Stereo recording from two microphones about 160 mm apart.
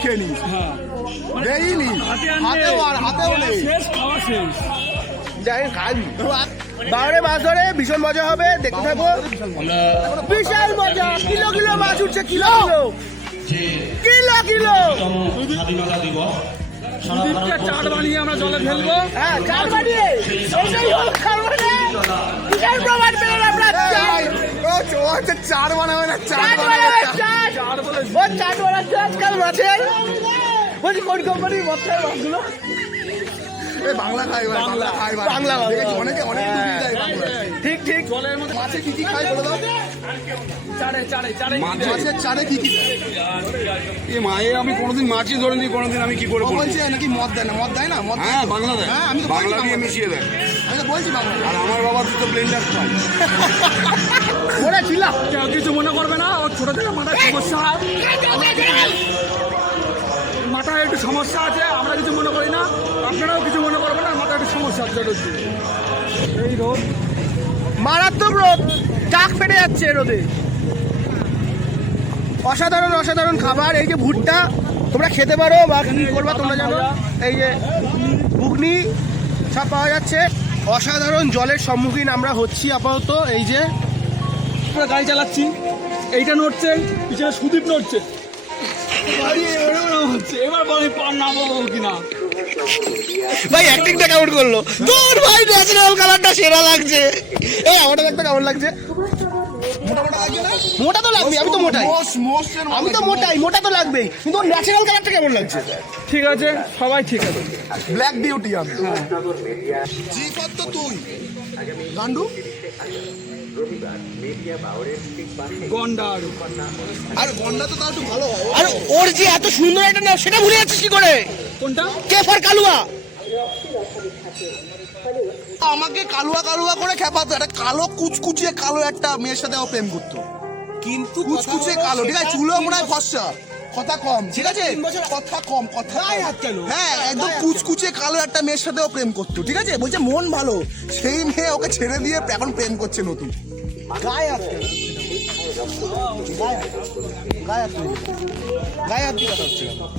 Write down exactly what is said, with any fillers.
খেয়ে হ্যাঁ দেইনি হাতেও আর হাতেও নেই শেষ খাওয়া শেষ যাই খাবি বাউরে মাছ ধরে ভীষণ মজা হবে দেখতে থাকো বিশাল মজা কিলো কিলো মাছ উঠছে কিলো কিলো কিলো কিলো স্বাধীনতা দিবস চাট বানিয়ে আমরা জলে ফেলবো হ্যাঁ চাট বানিয়ে এটাই হলো খাবারে বিশাল প্রমাণ পেলেন আপনারা ও চোখে চাট বানাবে না চাট বানাবে চাট বলে ও চাট বানাচ্ছে আজকাল মাছের বলি কোন কোম্পানি মতটা মাছগুলো এ বাংলা খাই বাংলা খাই বাংলা অনেকে অনেক ঠিক ঠিক জলের মধ্যে মাছে কি কি খায় বলে দাও চাড়ে চাড়ে চাড়ে মাছের চাড়ে কি কি এ মায়ে আমি কোনোদিন মাছই ধরিনি কোনোদিন আমি কি করে বলছি নাকি মদ দেয় না মদ দেয় না মদ হ্যাঁ বাংলা দেয় হ্যাঁ আমি বাংলা দিয়ে মিশিয়ে দেয় আমি তো বলছি বাংলা আর আমার বাবা তো ব্লেন্ডার খায় ওরে ছিল কেউ কিছু মনে করবে না ওর ছোট থেকে মাথায় সমস্যা মাথায় একটু সমস্যা আছে আমরা কিছু মনে করি না আপনারাও কিছু মনে করবেন না মাথায় একটু সমস্যা আছে এই রোদ মারাত্মক রোদ টাক ফেটে যাচ্ছে রোদে অসাধারণ অসাধারণ খাবার এই যে ভুট্টা তোমরা খেতে পারো বা কি করবা তোমরা জানো এই যে ঘুগনি সব পাওয়া যাচ্ছে অসাধারণ জলের সম্মুখীন আমরা হচ্ছি আপাতত এই যে গাড়ি চালাচ্ছি এইটা নড়ছে পিছনে সুদীপ নড়ছে এবার বলে পার নামো কিনা ভাই অ্যাক্টিংটা কেমন করলো তোর ভাই ন্যাচারাল কালারটা সেরা লাগছে এই আমাদের একটা কেমন লাগছে মোটা তো লাগবে আমি তো মোটাই আমি তো মোটাই মোটা তো লাগবেই কিন্তু ন্যাচারাল কালারটা কেমন লাগছে ঠিক আছে সবাই ঠিক আছে ব্ল্যাক বিউটি আমি জি কত তুই গান্ডু আর গন্ডা তো তাও একটু ভালো হয় আর ওর যে এত সুন্দর একটা নাম সেটা ভুলে যাচ্ছিস কি করে কোনটা কেফার কালুয়া আমাকে কালুয়া কালুয়া করে খেপাতো একটা কালো কুচকুচিয়ে কালো একটা মেয়ের সাথে ও প্রেম করতো কিন্তু কুচকুচিয়ে কালো ঠিক আছে চুলও মনে হয় ফর্সা কথা কম ঠিক আছে কথা কম কথা হ্যাঁ একদম কুচকুচিয়ে কালো একটা মেয়ের সাথে ও প্রেম করতো ঠিক আছে বলছে মন ভালো সেই মেয়ে ওকে ছেড়ে দিয়ে এখন প্রেম করছে নতুন গায়ে হাত গায়ে হাত গায়ে হাত গায়ে হাত দিয়ে কথা হচ্ছে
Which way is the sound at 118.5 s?
Centre (ahead or behind).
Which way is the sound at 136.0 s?
20° left (ahead or behind).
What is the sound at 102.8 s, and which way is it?
A man's voice, 20° left (ahead or behind).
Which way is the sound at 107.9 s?
10° left (ahead or behind).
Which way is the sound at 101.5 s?
Centre (ahead or behind).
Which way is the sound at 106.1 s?
15° left (ahead or behind).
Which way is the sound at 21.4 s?
Centre (ahead or behind).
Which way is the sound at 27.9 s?
Centre (ahead or behind).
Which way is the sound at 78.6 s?
20° left (ahead or behind).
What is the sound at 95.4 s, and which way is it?
A man's voice, 20° left (ahead or behind).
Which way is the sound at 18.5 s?
Centre (ahead or behind).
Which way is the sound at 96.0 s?
Centre (ahead or behind).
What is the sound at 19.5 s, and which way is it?
Speech, 20° left (ahead or behind).